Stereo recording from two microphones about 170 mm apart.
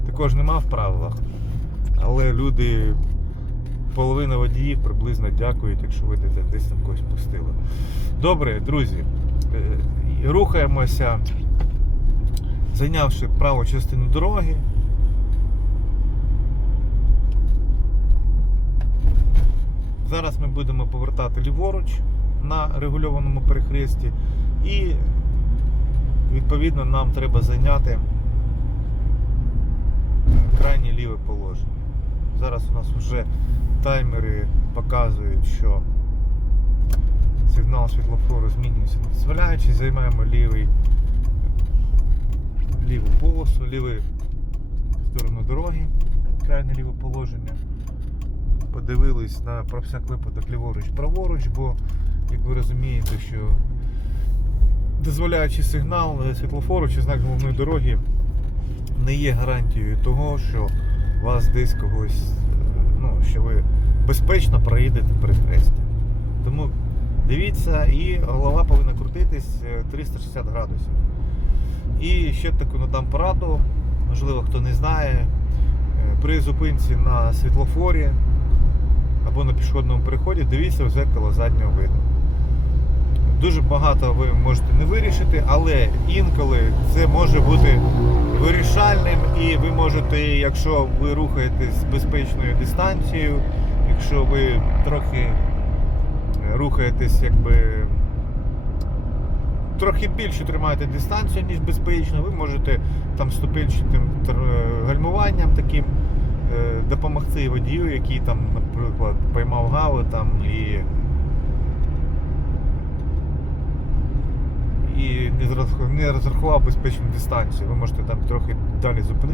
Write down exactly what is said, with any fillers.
також нема в правилах, але люди, половина водіїв приблизно дякують, якщо ви десь там когось пустили. Добре, друзі, рухаємося, зайнявши праву частину дороги. Зараз ми будемо повертати ліворуч на регульованому перехресті і відповідно нам треба зайняти крайнє ліве положення. Зараз у нас вже таймери показують, що сигнал світлофору змінюється на дозволяючий, займаємо лівий, ліву полосу, ліву сторону дороги, крайнє ліве положення. Подивились на про всяк випадок ліворуч-праворуч, бо, як ви розумієте, що дозволяючий сигнал світлофору чи знак головної дороги не є гарантією того, що вас десь когось, ну, що ви безпечно проїдете перехрестя. Тому дивіться, і голова повинна крутитись триста шістдесят градусів. І ще таку надам пораду, можливо, хто не знає, при зупинці на світлофорі або на пішохідному переході дивіться в зеркало заднього виду. Дуже багато ви можете не вирішити, але інколи це може бути вирішальним, і ви можете, якщо ви рухаєтесь з безпечною дистанцією, якщо ви трохи рухаєтесь, якби трохи більше тримаєте дистанцію, ніж безпечно, ви можете там ступенчатим гальмуванням таким допомогти водію, який там, наприклад, поймав гаву там і і не розрахував безпечну дистанцію. Ви можете там трохи далі зупинитися.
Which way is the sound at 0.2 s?
40° left (ahead or behind).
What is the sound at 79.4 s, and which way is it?
Speech, 45° left (ahead or behind).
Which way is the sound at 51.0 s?
50° left (ahead or behind).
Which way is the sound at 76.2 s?
40° left (ahead or behind).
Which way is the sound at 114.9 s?
45° left (ahead or behind).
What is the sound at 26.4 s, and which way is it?
Speech, 40° left (ahead or behind).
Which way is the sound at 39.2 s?
45° left (ahead or behind).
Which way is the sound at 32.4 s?
40° left (ahead or behind).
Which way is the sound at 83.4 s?
45° left (ahead or behind).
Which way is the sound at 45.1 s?
50° left (ahead or behind).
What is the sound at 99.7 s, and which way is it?
Speech, 45° left (ahead or behind).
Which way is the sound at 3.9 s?
40° left (ahead or behind).